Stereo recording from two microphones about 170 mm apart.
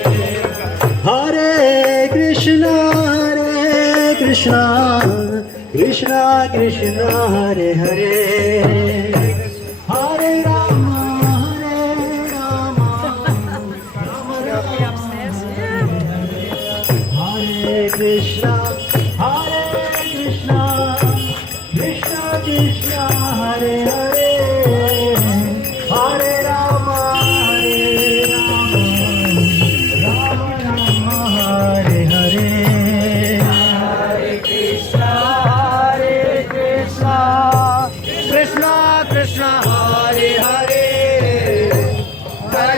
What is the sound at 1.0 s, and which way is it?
Music, 10° left (ahead or behind).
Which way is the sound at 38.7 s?
70° left (ahead or behind).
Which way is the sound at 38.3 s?
45° left (ahead or behind).